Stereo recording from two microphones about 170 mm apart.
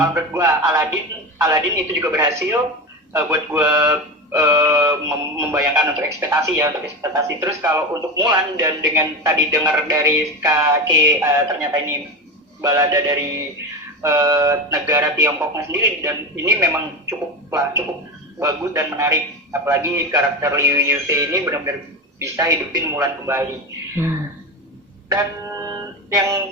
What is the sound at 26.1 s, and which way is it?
Speech, 20° right (ahead or behind).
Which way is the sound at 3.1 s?
15° right (ahead or behind).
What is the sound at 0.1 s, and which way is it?
Speech, 15° right (ahead or behind).